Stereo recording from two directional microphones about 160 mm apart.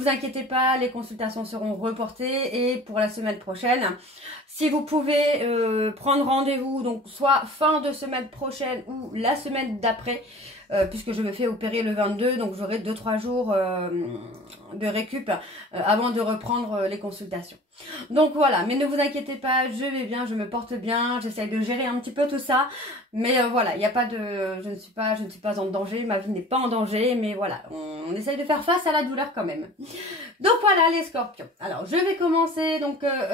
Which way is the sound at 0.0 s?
35° right (ahead or behind).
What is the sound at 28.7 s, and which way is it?
A woman's voice, 30° right (ahead or behind).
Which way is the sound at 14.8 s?
40° right (ahead or behind).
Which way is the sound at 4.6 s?
40° right (ahead or behind).